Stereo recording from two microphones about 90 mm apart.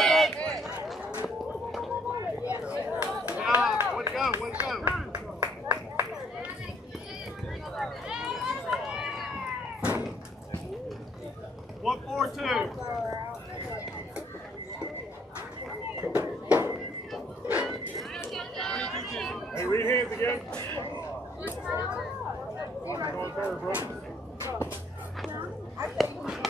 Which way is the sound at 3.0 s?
15° right (ahead or behind).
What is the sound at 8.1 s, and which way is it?
Run, 5° right (ahead or behind).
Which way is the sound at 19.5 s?
30° left (ahead or behind).